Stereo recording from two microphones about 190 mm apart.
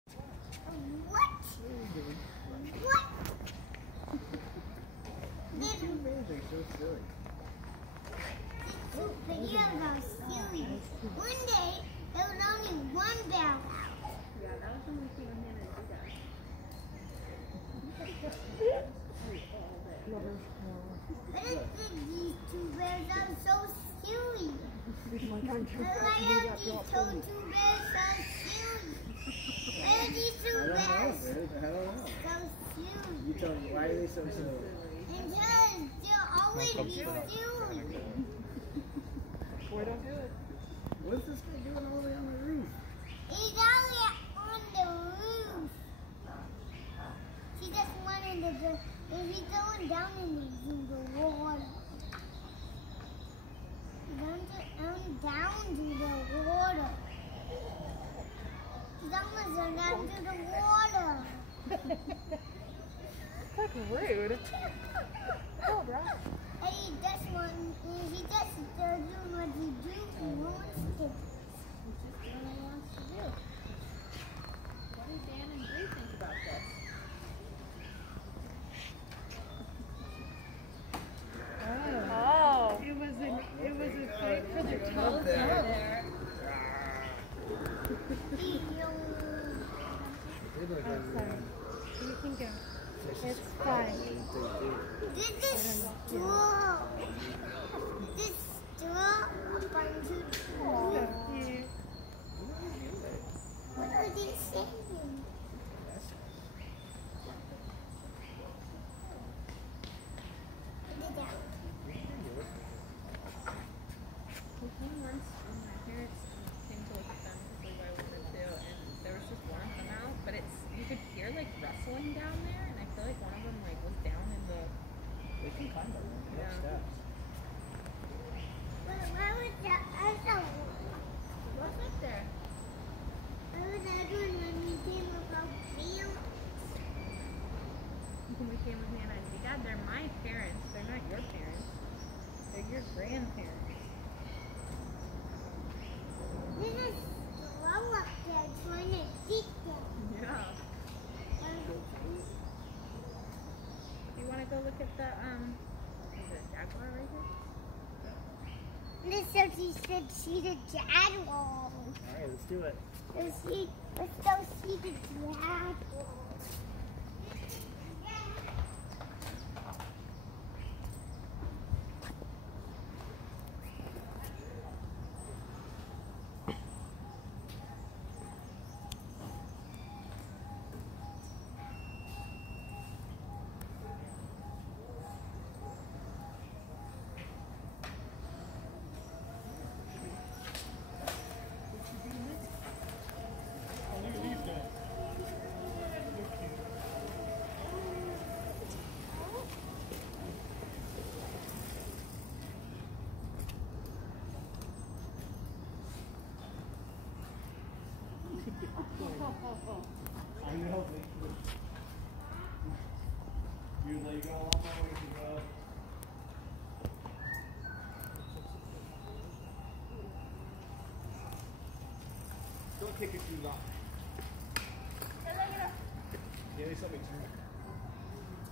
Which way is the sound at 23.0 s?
65° left (ahead or behind).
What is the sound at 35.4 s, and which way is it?
A child's voice, 70° left (ahead or behind).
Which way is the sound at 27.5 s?
65° left (ahead or behind).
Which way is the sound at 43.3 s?
70° left (ahead or behind).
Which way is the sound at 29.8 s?
65° left (ahead or behind).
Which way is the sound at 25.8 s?
70° left (ahead or behind).